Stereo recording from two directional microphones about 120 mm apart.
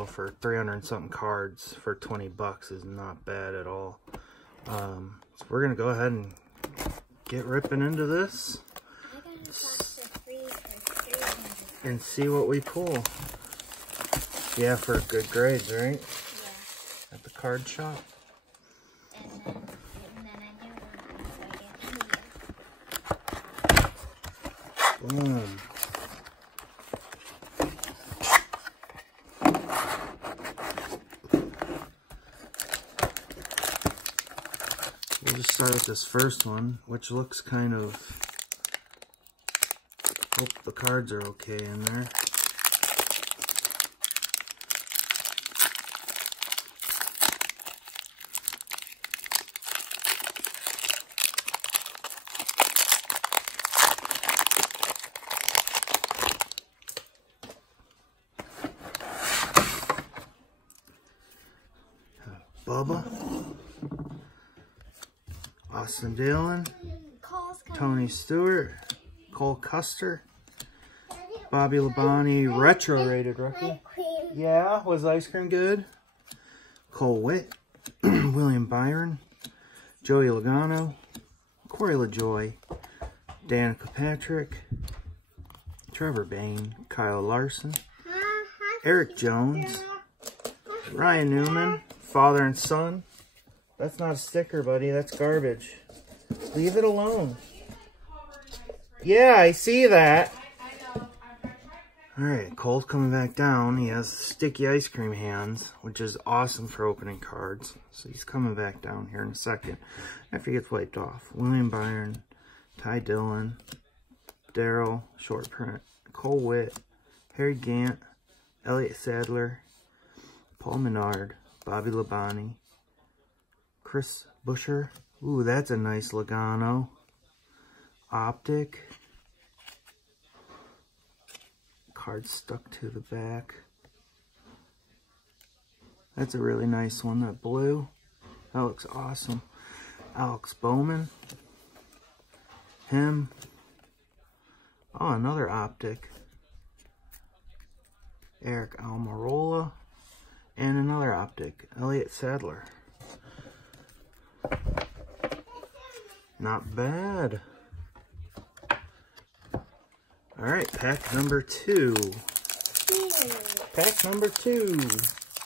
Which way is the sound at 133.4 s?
30° left (ahead or behind).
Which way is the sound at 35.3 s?
40° left (ahead or behind).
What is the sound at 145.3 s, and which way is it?
Speech, 30° left (ahead or behind).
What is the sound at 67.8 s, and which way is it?
Speech, 30° left (ahead or behind).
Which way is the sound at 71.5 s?
40° left (ahead or behind).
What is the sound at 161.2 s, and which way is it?
Speech, 25° left (ahead or behind).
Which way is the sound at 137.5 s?
15° left (ahead or behind).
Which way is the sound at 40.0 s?
25° left (ahead or behind).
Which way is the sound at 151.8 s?
25° left (ahead or behind).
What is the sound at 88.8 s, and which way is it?
Speech, 35° left (ahead or behind).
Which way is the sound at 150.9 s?
40° left (ahead or behind).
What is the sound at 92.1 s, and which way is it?
Speech, 15° left (ahead or behind).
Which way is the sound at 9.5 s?
15° left (ahead or behind).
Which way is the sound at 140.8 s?
30° left (ahead or behind).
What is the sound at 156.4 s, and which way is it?
Speech, 25° left (ahead or behind).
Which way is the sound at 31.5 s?
10° left (ahead or behind).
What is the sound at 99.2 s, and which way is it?
Speech, centre (ahead or behind).